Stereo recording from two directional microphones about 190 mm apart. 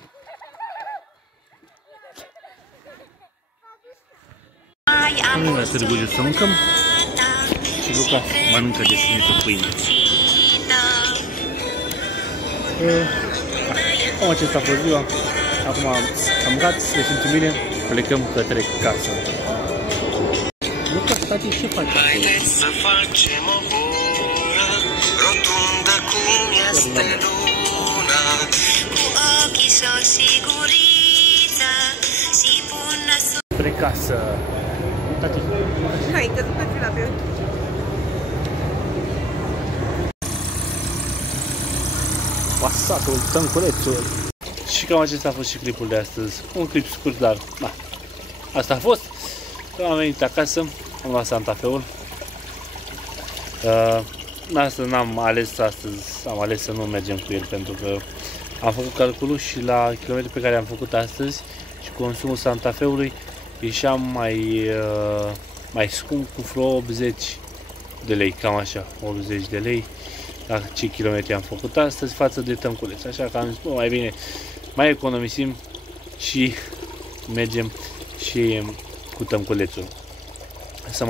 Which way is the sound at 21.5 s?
55° left (ahead or behind).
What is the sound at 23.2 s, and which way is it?
Music, 50° left (ahead or behind).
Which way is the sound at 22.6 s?
35° left (ahead or behind).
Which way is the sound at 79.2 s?
5° left (ahead or behind).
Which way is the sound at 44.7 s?
Centre (ahead or behind).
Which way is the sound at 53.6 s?
5° left (ahead or behind).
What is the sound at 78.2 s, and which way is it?
Speech, 5° right (ahead or behind).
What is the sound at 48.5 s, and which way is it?
Speech, centre (ahead or behind).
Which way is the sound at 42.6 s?
15° right (ahead or behind).